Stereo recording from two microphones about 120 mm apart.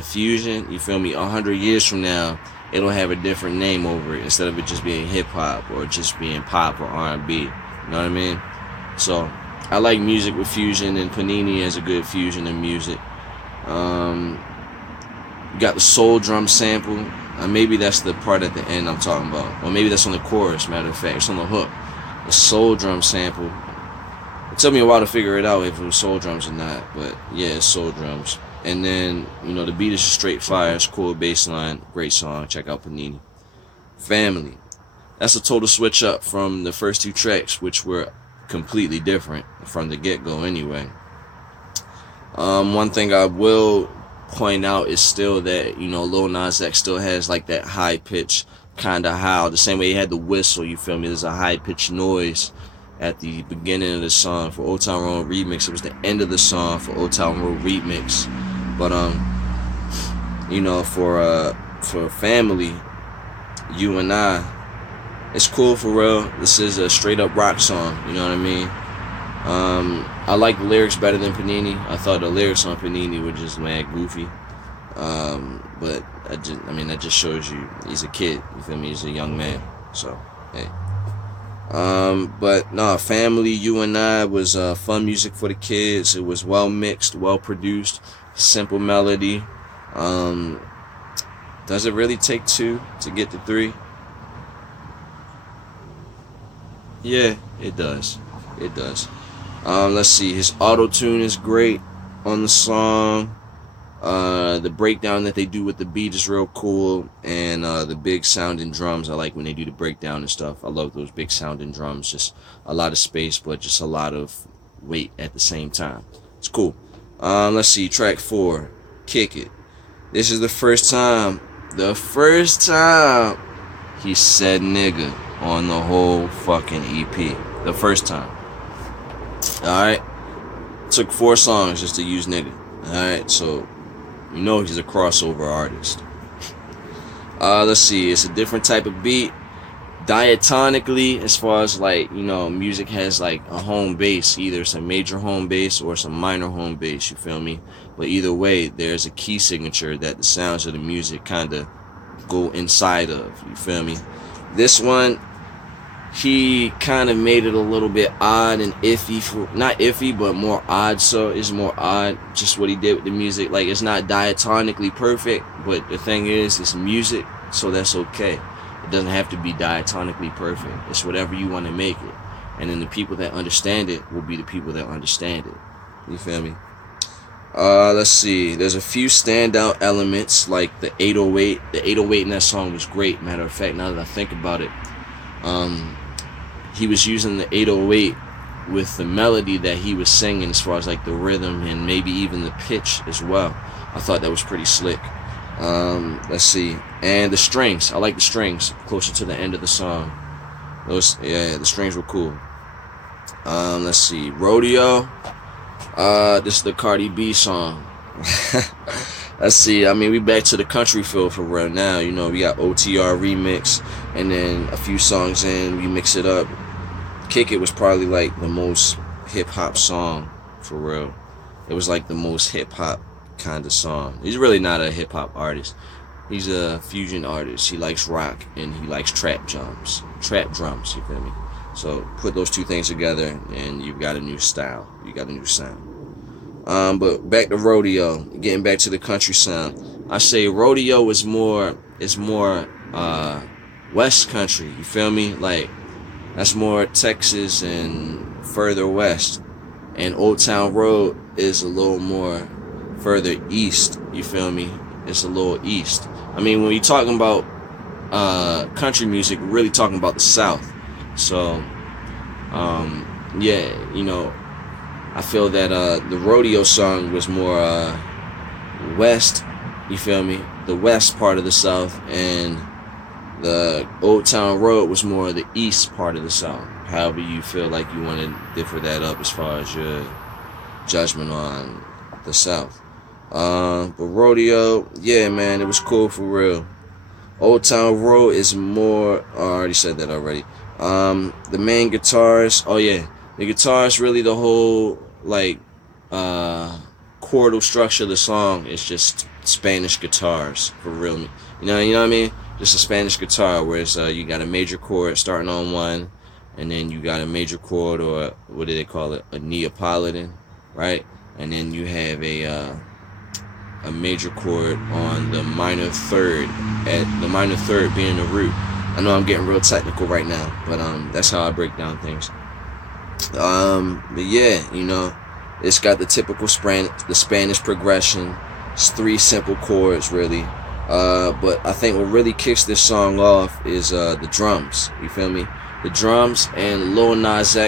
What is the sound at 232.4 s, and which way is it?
Speech, centre (ahead or behind).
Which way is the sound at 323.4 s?
Centre (ahead or behind).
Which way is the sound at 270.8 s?
10° right (ahead or behind).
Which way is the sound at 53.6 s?
5° right (ahead or behind).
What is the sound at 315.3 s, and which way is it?
Speech, 10° right (ahead or behind).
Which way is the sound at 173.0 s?
5° right (ahead or behind).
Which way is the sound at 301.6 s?
5° right (ahead or behind).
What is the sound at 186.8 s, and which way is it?
Speech, 5° right (ahead or behind).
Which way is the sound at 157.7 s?
5° right (ahead or behind).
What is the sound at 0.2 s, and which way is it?
Speech, 5° right (ahead or behind).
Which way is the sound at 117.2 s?
5° right (ahead or behind).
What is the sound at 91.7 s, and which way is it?
Speech, centre (ahead or behind).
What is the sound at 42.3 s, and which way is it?
Speech, centre (ahead or behind).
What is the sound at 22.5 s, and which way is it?
Speech, 5° right (ahead or behind).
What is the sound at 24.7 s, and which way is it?
Speech, 5° right (ahead or behind).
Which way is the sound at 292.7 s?
5° right (ahead or behind).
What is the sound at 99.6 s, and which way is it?
Speech, 5° right (ahead or behind).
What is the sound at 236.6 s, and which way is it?
Speech, centre (ahead or behind).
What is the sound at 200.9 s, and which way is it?
Speech, 5° right (ahead or behind).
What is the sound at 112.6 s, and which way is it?
Speech, 5° right (ahead or behind).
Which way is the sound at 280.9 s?
5° right (ahead or behind).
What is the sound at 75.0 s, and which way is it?
Speech, 5° right (ahead or behind).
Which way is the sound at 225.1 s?
5° right (ahead or behind).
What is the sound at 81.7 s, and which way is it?
Speech, centre (ahead or behind).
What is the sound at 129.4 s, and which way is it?
Vehicle, centre (ahead or behind).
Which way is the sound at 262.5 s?
5° right (ahead or behind).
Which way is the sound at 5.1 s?
5° right (ahead or behind).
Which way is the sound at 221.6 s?
Centre (ahead or behind).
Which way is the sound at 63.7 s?
Centre (ahead or behind).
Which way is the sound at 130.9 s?
5° right (ahead or behind).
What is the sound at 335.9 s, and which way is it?
Speech, 5° right (ahead or behind).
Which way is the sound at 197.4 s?
10° right (ahead or behind).